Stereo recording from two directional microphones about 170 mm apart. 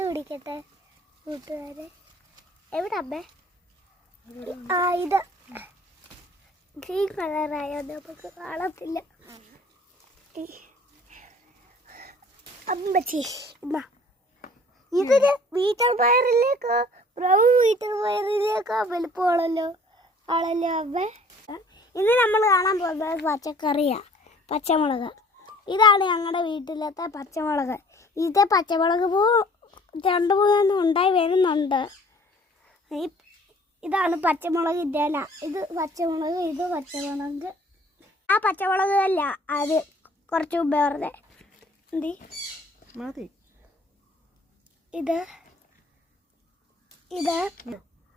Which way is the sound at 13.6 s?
5° right (ahead or behind).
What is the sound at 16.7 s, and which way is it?
Child singing, 55° right (ahead or behind).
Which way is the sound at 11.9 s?
65° right (ahead or behind).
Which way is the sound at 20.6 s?
45° right (ahead or behind).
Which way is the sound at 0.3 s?
15° right (ahead or behind).